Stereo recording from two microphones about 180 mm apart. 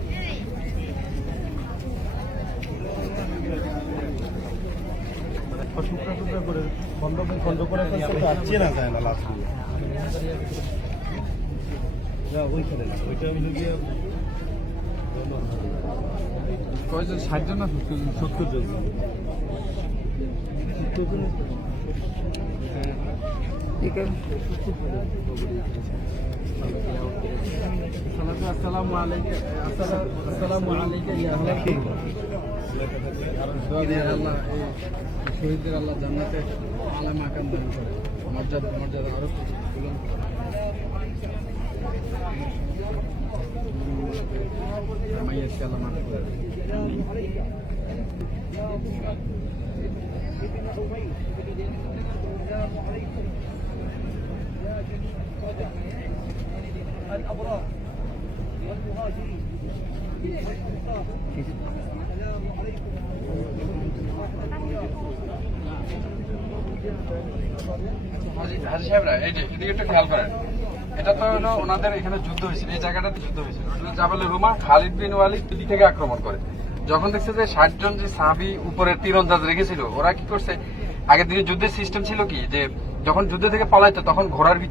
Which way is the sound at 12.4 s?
65° left (ahead or behind).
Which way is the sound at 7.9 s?
35° left (ahead or behind).